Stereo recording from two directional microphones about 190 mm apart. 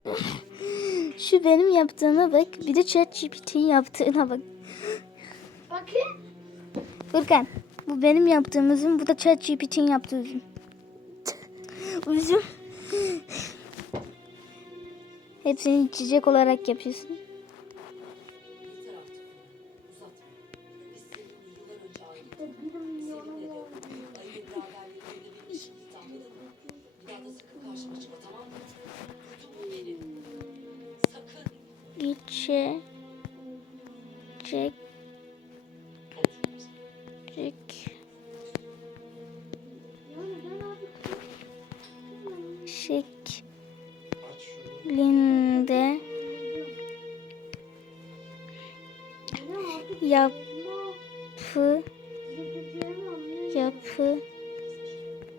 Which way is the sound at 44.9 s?
35° left (ahead or behind).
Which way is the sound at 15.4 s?
25° left (ahead or behind).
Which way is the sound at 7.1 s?
20° left (ahead or behind).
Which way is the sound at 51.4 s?
35° left (ahead or behind).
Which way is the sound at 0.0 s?
20° left (ahead or behind).